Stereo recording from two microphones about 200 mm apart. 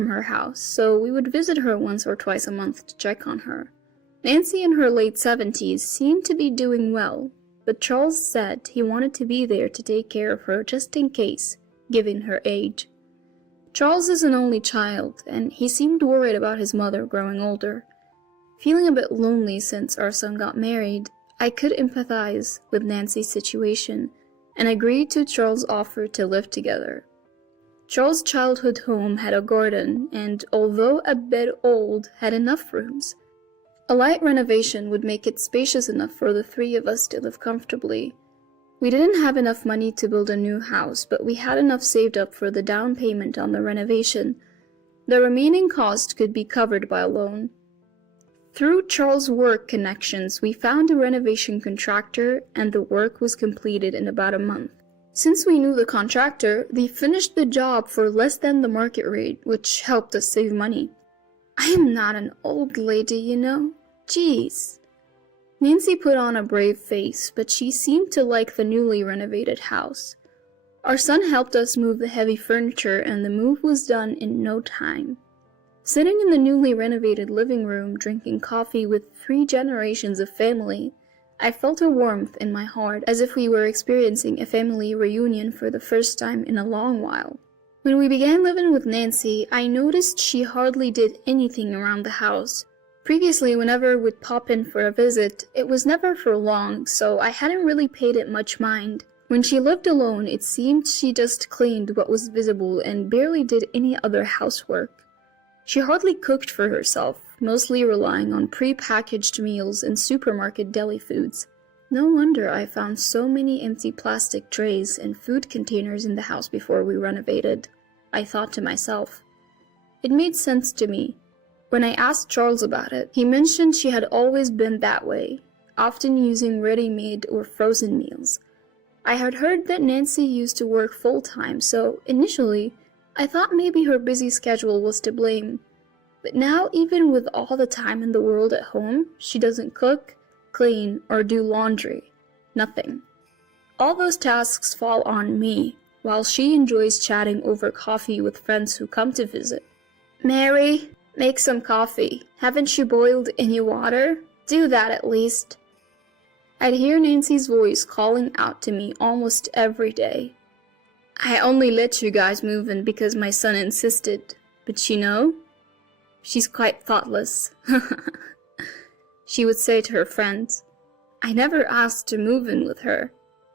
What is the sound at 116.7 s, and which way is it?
Speech, 60° right (ahead or behind).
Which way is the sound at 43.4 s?
45° right (ahead or behind).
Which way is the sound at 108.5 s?
40° right (ahead or behind).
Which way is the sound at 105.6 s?
45° right (ahead or behind).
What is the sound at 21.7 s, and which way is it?
Speech, 45° right (ahead or behind).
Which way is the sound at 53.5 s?
45° right (ahead or behind).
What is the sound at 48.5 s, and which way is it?
A woman's voice, 45° right (ahead or behind).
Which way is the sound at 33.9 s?
40° right (ahead or behind).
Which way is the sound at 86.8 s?
40° right (ahead or behind).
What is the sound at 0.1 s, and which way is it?
A woman's voice, 50° right (ahead or behind).